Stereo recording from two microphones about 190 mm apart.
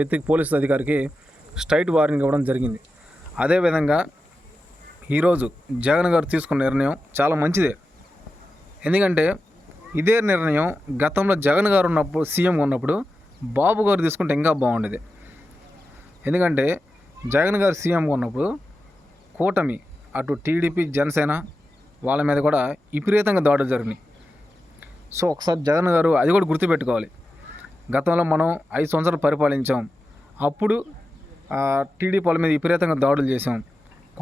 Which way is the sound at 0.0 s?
10° right (ahead or behind).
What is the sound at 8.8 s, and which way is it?
Speech, 10° right (ahead or behind).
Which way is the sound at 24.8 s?
15° right (ahead or behind).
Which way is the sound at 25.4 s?
20° right (ahead or behind).